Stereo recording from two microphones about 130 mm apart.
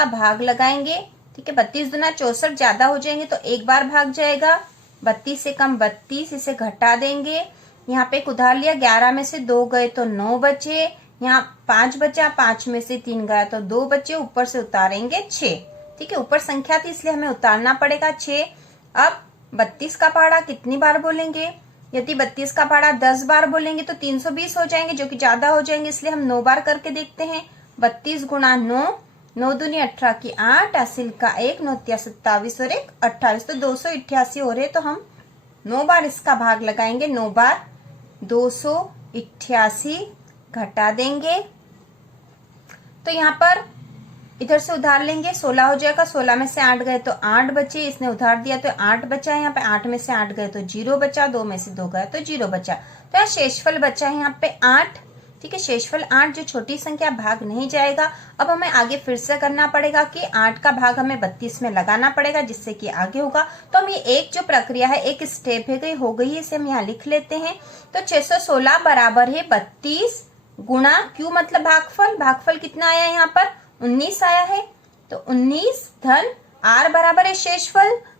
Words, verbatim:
भाग लगाएंगे, ठीक है। बत्तीस दुना चौसठ ज्यादा हो जाएंगे तो एक बार भाग जाएगा, बत्तीस से कम बत्तीस, इसे घटा देंगे। यहाँ पे एक उधार लिया, ग्यारह में से दो गए तो नौ बचे, यहाँ पांच बचा, पांच में से तीन गया तो दो बचे, ऊपर से उतारेंगे छह, ठीक है। ऊपर संख्या थी इसलिए हमें उतारना पड़ेगा छह। अब बत्तीस का पहाड़ा कितनी बार बोलेंगे, यदि बत्तीस का पहाड़ा दस बार बोलेंगे तो तीन सौ बीस हो जाएंगे, जो कि ज्यादा हो जाएंगे, इसलिए हम नौ बार करके देखते हैं। बत्तीस गुणा नौ, नौ दूनी अठारह की आठ, असिल का एक, नौतिया सत्तावीस और एक अट्ठाईस, तो दो सौ इक्यासी हो रहे, तो हम नौ बार इसका भाग लगाएंगे। नौ बार दो सौ इक्यासी घटा देंगे, तो यहाँ पर इधर से उधार लेंगे, सोलह हो जाएगा, सोलह में से आठ गए तो आठ बचे, इसने उधार दिया तो आठ बचा, यहाँ पे आठ में से आठ गए तो जीरो बचा, दो में से दो गए तो जीरो बचा, तो यहाँ शेषफल बचा है यहाँ पे आठ, ठीक है। शेषफल आठ, जो छोटी संख्या भाग नहीं जाएगा। अब हमें आगे फिर से करना पड़ेगा कि आठ का भाग हमें बत्तीस में लगाना पड़ेगा, जिससे कि आगे होगा। तो हम ये एक जो प्रक्रिया है, एक स्टेप है गई हो गई, इसे हम यहाँ लिख लेते हैं। तो छह सौ सोलह बराबर है बत्तीस गुणा क्यू मतलब भागफल, भागफल कितना आया यहाँ पर उन्नीस आया है, तो उन्नीस धन आर बराबर है शेषफल,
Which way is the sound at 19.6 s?
30° left (ahead or behind).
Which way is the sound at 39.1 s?
30° left (ahead or behind).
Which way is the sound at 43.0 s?
30° left (ahead or behind).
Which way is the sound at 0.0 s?
30° left (ahead or behind).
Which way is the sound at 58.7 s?
25° left (ahead or behind).